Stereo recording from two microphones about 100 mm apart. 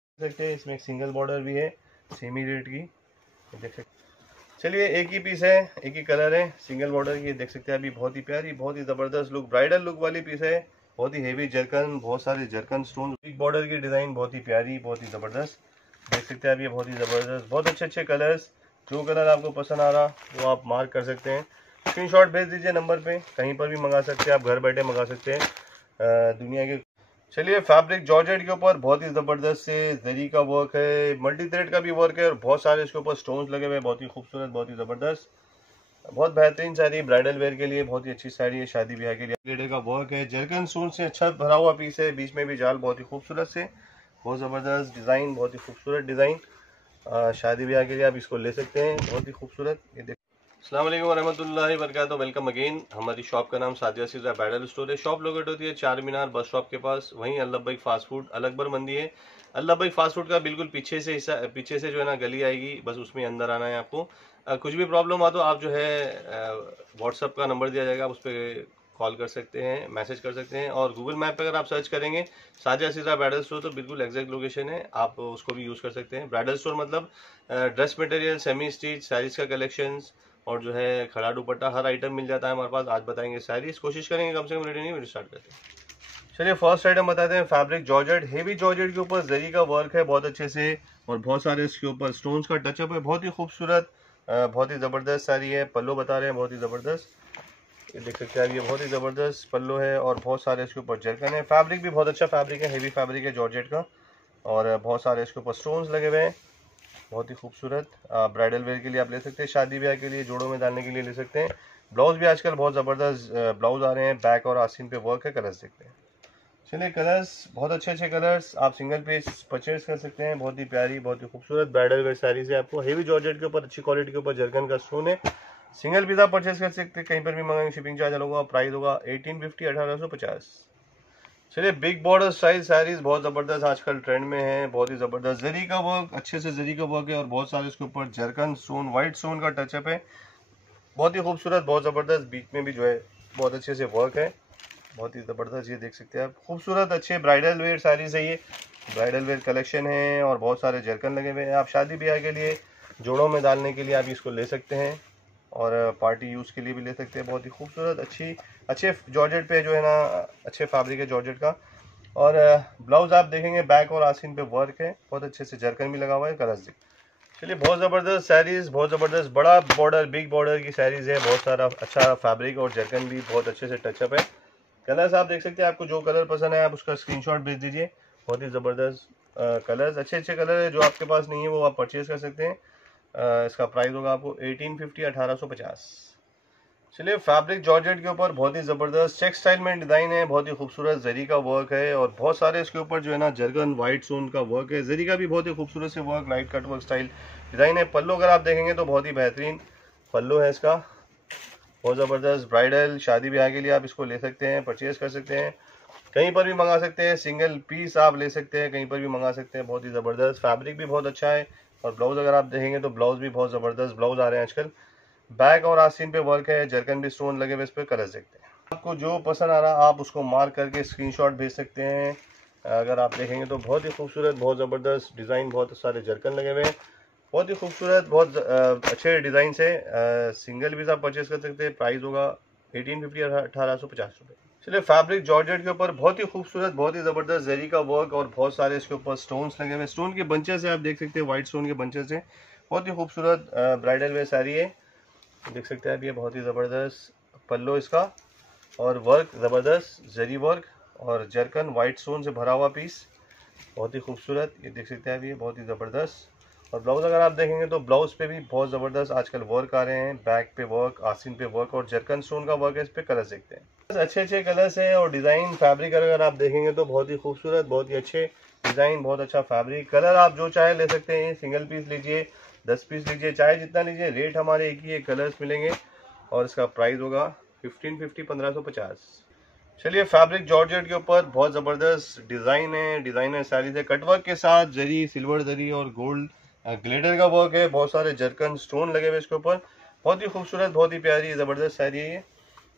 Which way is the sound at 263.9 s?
30° right (ahead or behind).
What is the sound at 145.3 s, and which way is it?
Speech, 25° right (ahead or behind).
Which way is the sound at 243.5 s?
25° right (ahead or behind).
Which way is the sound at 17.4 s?
5° right (ahead or behind).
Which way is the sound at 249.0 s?
10° right (ahead or behind).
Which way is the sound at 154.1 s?
30° right (ahead or behind).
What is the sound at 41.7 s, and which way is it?
Speech, 45° right (ahead or behind).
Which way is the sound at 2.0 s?
20° right (ahead or behind).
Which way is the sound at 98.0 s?
20° right (ahead or behind).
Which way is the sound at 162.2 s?
50° right (ahead or behind).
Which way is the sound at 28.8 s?
25° right (ahead or behind).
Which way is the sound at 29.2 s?
45° right (ahead or behind).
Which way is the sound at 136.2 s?
35° right (ahead or behind).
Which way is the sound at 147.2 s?
35° right (ahead or behind).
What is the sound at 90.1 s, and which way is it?
Speech, 10° right (ahead or behind).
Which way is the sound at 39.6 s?
65° right (ahead or behind).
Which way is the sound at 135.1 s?
10° right (ahead or behind).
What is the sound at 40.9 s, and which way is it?
Speech, 85° right.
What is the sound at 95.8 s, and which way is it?
Speech, 15° right (ahead or behind).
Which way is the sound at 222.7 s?
15° right (ahead or behind).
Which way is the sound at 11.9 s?
25° right (ahead or behind).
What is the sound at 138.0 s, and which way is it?
A man's voice, 35° right (ahead or behind).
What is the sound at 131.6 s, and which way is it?
Speech, 15° right (ahead or behind).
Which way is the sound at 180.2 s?
15° right (ahead or behind).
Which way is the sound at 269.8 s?
25° right (ahead or behind).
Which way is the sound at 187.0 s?
10° right (ahead or behind).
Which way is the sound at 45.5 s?
20° right (ahead or behind).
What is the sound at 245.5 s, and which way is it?
Speech, 15° right (ahead or behind).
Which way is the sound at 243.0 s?
5° right (ahead or behind).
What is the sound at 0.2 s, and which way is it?
Speech, 50° right (ahead or behind).